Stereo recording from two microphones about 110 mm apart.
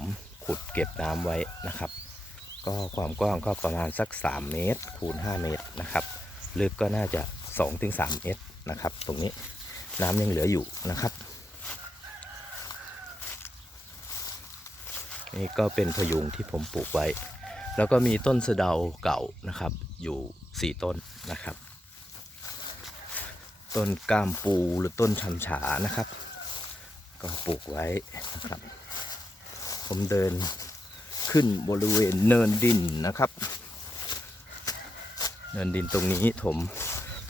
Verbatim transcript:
ขุดเก็บน้ำไว้นะครับก็ความกว้างก็ประมาณสักสามเมตรคูณห้าเมตรนะครับลึกก็น่าจะ สองถึงสาม เมตรนะครับตรงนี้น้ำยังเหลืออยู่นะครับนี่ก็เป็นพยุงที่ผมปลูกไว้แล้วก็มีต้นสะเดาเก่านะครับอยู่สี่ต้นนะครับต้นก้ามปูหรือต้นชันฉานะครับก็ปลูกไว้นะครับผมเดินขึ้นบริเวณเนินดินนะครับเนินดินตรงนี้ถม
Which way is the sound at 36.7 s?
20° left (ahead or behind).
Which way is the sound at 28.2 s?
45° left (ahead or behind).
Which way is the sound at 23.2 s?
15° left (ahead or behind).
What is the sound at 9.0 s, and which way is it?
Speech, 45° left (ahead or behind).